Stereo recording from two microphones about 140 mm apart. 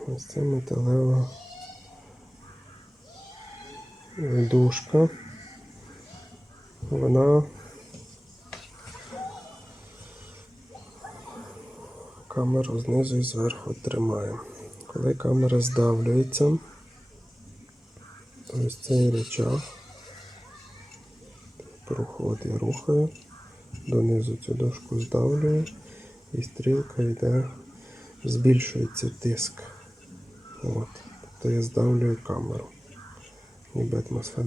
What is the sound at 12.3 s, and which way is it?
Speech, 10° right (ahead or behind).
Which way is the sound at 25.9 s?
15° right (ahead or behind).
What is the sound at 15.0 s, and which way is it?
Speech, 10° right (ahead or behind).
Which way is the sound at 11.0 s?
Centre (ahead or behind).